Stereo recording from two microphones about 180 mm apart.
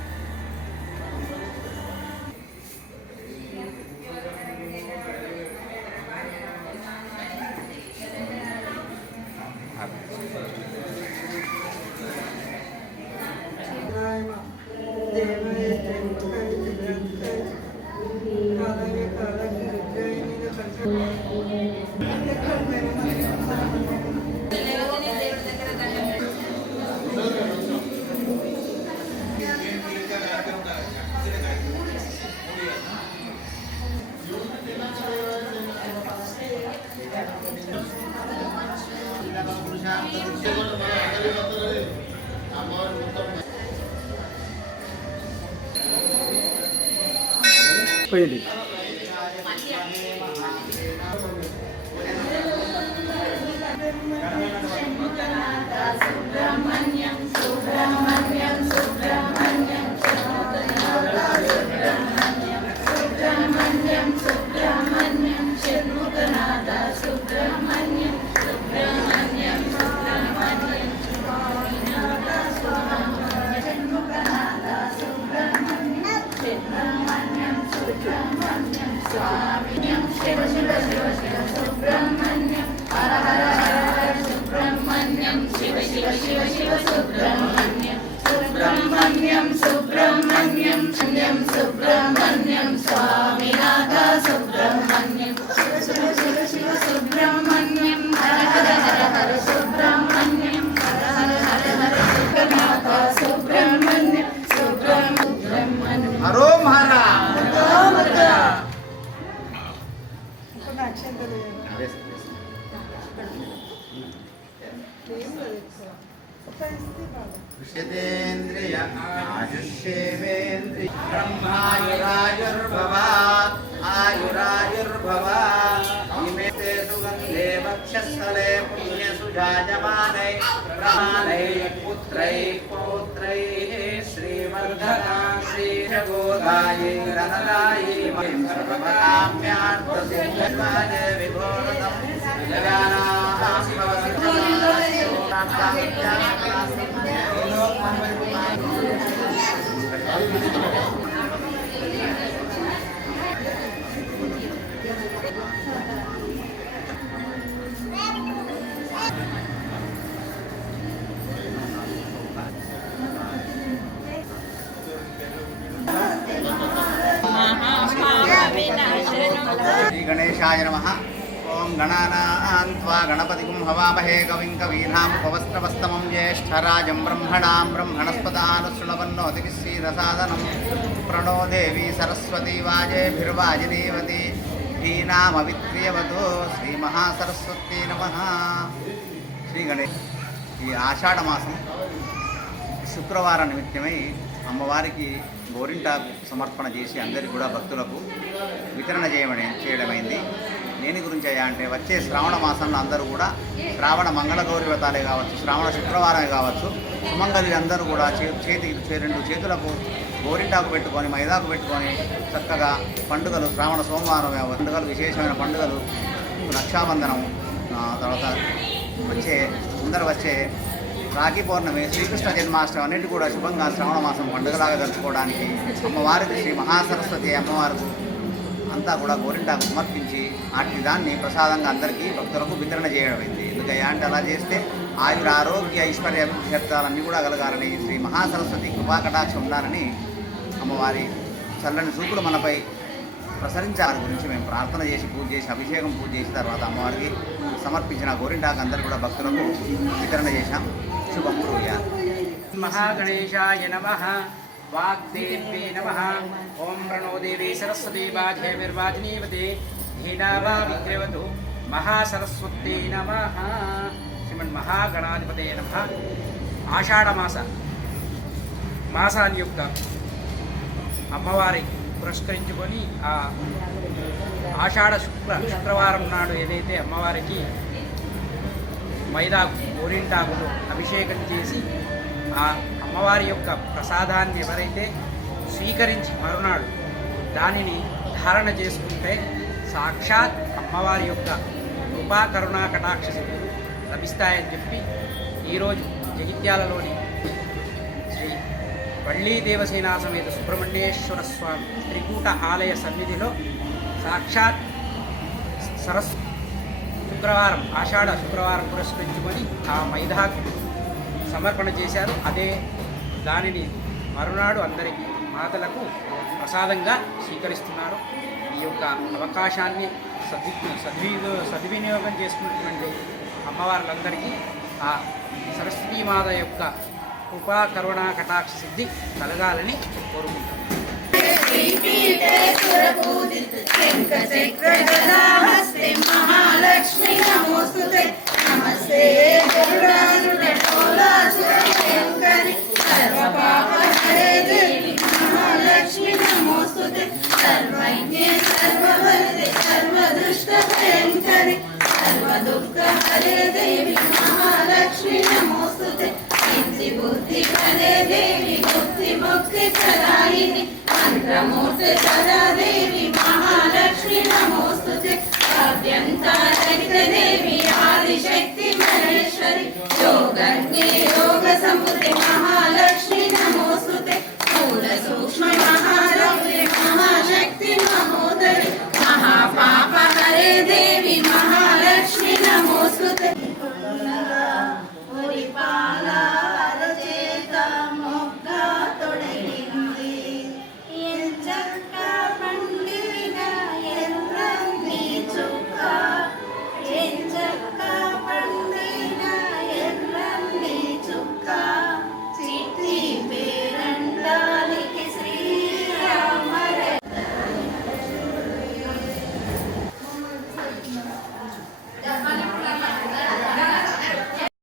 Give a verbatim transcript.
पहिली सुब्रह्मण्यम सुब्रह्मण्यम सुब्रह्मण्यम सुब्रह्मण्यम सुब्रह्मण्यम षण्मुखनाथ सुब्रह्मण्यम सुब्रह्मण्यम सुब्रह्मण्यम षण्मुखनाथ सुब्रह्मण्यम सुब्रह्मण्यम सुब्रह्मण्यम स्वामिन्यम शिव शिव शिव शिव सुब्रह्मण्यम हर हर हर हर सुब्रह्मण्यम शिव शिव शिव शिव सुब्रह्मण्यम सुब्रह्मण्यम सुब्रह्मण्यम शून्यम सुब्रह्मण्यम स्वामिनाथ सुब्रह्मण्यम शिव शिव शिव शिव सुब्रह्मण्यम हर हर हर हर सुब्रह्मण्यम हर हर हर हर सुब्रह्मनाथ सुब्रह्मण्यम सुब्रह्मण्यम हरो हरा कृष्णेन्द्रिय आयुष्येवेन्द्रिय ब्रह्मायुरायुर्भव आयुरायुर्भव इमे ते सुगन्धे वक्षस्थले पुण्यसुजायमाने प्रमाणे पुत्रैः पौत्रैः श्रीवर्धनां श्रीशगोदायै रनदायै सर्वकाम्यार्थसिद्धिर्वाय विभोरतं जगानां श्री गणेशाय नमः। ओं गणानां त्वा गणपतिं हवामहे कविं कवीनामुपवस्त्रवस्तमं ज्येष्ठराजं ब्रह्मणां ब्रह्मणस्पदानुशृण्वन्नोतिभिस्सीदसादनं प्रणो देवी सरस्वती वाजेभिर्वाजिनीवती धीनामवित्रियवतो श्रीमहासरस्वती नमः। श्री गणेश ఈ ఆషాఢ మాసం శుక్రవారం నిమిత్తమై అమ్మవారికి గోరింటాకు సమర్పణ చేసి అందరికీ కూడా భక్తులకు వితరణ చేయమని చేయడమైంది. దేని గురించి అయ్యా అంటే వచ్చే శ్రావణ మాసంలో అందరూ కూడా శ్రావణ మంగళగౌరి వ్రతాలే కావచ్చు, శ్రావణ శుక్రవారమే కావచ్చు, సుమంగళి అందరూ కూడా చే చేతికి రెండు చేతులకు గోరింటాకు పెట్టుకొని మైదాకు పెట్టుకొని చక్కగా పండుగలు శ్రావణ సోమవారం పండుగలు విశేషమైన పండుగలు రక్షాబంధనం, తర్వాత వచ్చే ముందర వచ్చే రాఖీ పౌర్ణమి, శ్రీకృష్ణ జన్మాష్టమి అన్నిటి కూడా శుభంగా శ్రావణ మాసం పండుగలాగా జరుపుకోవడానికి అమ్మవారికి శ్రీ మహాసరస్వతి అమ్మవారికి అంతా కూడా గోరింటాకు సమర్పించి వాటి దాన్ని ప్రసాదంగా అందరికీ భక్తులకు వితరణ చేయడం అయింది. ఎందుకయ్యా అంటే అలా చేస్తే ఆయుర ఆరోగ్య ఐశ్వర్య అభివృద్ధాలన్నీ కూడా కలగాలని, శ్రీ మహాసరస్వతి కృపాకటాక్షం ఉండాలని, అమ్మవారి చల్లని చూపులు మనపై ప్రసరించాలి గురించి మేము ప్రార్థన చేసి పూజ చేసి అభిషేకం పూజ చేసిన తర్వాత అమ్మవారికి సమర్పించిన గోరింటాకు అందరూ కూడా భక్తులకు వితరణ చేశాం. శుభం భూయాత్. మహాగణేశాయ నమః. వాగ్దేవ్యై నమః. ఓం ప్రణో దేవీ సరస్వతీ వాజేర్వాజినీవతే ధీనావా విగ్రవతు మహాసరస్వత్యై నమః. శ్రీమన్ మహాగణాధిపతయే నమః. ఆషాఢమాస మాసాన్ని యొక్క అమ్మవారి పురస్కరించుకొని ఆ ఆషాఢ శుక్ర శుక్రవారం నాడు ఏదైతే అమ్మవారికి మైదాకు గోరింటాకుతో అభిషేకం చేసి ఆ అమ్మవారి యొక్క ప్రసాదాన్ని ఎవరైతే స్వీకరించి మరునాడు దానిని ధారణ చేసుకుంటే సాక్షాత్ అమ్మవారి యొక్క కృపా కరుణా కటాక్ష సిద్ధులు లభిస్తాయని చెప్పి ఈరోజు జగిత్యాలలోని శ్రీ వళ్ళీ దేవసేనా సమేత సుబ్రహ్మణ్యేశ్వర స్వామి త్రికూట ఆలయ సన్నిధిలో సాక్షాత్ సరస్సు శుక్రవారం ఆషాఢ శుక్రవారం పురస్కరించుకొని ఆ మైదాకు సమర్పణ చేశారు. అదే దానిని మరునాడు అందరికీ మాతలకు ప్రసాదంగా స్వీకరిస్తున్నారు. ఈ యొక్క అవకాశాన్ని సద్వి సద్వినియో సద్వినియోగం చేసుకున్నటువంటి అమ్మవార్లందరికీ ఆ సరస్వతీమాత యొక్క కృపా కరుణా కటాక్ష సిద్ధి కలగాలని కోరుకుంటున్నాను. మహాలక్ష్మి నమోస్తుతే నమస్తే మహాలక్ష్మి నమోస్తుతే సర్వజ్ఞే సర్వవరదే సర్వదుష్ట భయంకరి సర్వదుఃఖ హరే దేవి మహాలక్ష్మి నమోస్తుతే సిద్ధి బుద్ధి ప్రదే దేవి ముక్తి ముక్తి ప్రదాయిని మంత్రమూర్తి సదా దేవి మహాలక్ష్మి నమోస్తుతే అభ్యంతరహిత దేవి ఆదిశక్తి మహేశ్వరి యోగజ్ఞే యోగ సముద్రే మహాలక్ష్మి నమోస్తుతే స్థూల సూక్ష్మ మహాలక్ష్మి మహాశక్తి మహోదరి మహాపాప హరే దేవి మహాలక్ష్మి నమోస్తుతే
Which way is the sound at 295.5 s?
20° left (ahead or behind).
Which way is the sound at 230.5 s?
20° left (ahead or behind).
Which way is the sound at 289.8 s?
20° left (ahead or behind).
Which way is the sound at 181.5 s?
25° left (ahead or behind).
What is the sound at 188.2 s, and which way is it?
A man's voice, 20° left (ahead or behind).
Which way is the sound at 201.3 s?
20° left (ahead or behind).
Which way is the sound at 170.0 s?
20° left (ahead or behind).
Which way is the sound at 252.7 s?
20° left (ahead or behind).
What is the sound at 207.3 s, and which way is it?
A man's voice, 20° left (ahead or behind).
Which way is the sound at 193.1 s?
20° left (ahead or behind).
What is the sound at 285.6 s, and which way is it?
A man's voice, 20° left (ahead or behind).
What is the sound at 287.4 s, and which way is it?
A man's voice, 15° left (ahead or behind).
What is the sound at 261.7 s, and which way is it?
Speech, 20° left (ahead or behind).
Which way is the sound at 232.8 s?
20° left (ahead or behind).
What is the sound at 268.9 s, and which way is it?
Speech, 15° left (ahead or behind).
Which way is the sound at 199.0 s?
20° left (ahead or behind).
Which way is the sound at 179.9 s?
25° left (ahead or behind).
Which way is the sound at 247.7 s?
20° left (ahead or behind).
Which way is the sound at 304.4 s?
20° left (ahead or behind).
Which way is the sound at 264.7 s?
15° left (ahead or behind).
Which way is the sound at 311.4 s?
20° left (ahead or behind).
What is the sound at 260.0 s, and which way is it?
Speech, 15° left (ahead or behind).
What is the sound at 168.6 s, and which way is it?
Chatter, 35° left (ahead or behind).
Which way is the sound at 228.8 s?
20° left (ahead or behind).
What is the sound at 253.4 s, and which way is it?
Speech, 20° left (ahead or behind).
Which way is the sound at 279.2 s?
20° left (ahead or behind).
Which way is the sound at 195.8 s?
20° left (ahead or behind).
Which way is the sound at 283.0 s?
20° left (ahead or behind).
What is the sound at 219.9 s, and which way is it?
A man's voice, 20° left (ahead or behind).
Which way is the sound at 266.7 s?
15° left (ahead or behind).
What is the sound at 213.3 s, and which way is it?
A man's voice, 20° left (ahead or behind).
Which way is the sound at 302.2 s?
20° left (ahead or behind).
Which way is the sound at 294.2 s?
20° left (ahead or behind).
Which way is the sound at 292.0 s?
20° left (ahead or behind).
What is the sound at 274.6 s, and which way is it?
Speech, 20° left (ahead or behind).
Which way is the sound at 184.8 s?
20° left (ahead or behind).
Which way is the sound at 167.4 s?
35° left (ahead or behind).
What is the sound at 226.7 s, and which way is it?
A man's voice, 20° left (ahead or behind).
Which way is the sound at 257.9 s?
20° left (ahead or behind).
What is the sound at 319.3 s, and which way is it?
Speech, 20° left (ahead or behind).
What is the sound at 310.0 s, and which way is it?
Speech, 20° left (ahead or behind).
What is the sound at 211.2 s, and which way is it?
A man's voice, 20° left (ahead or behind).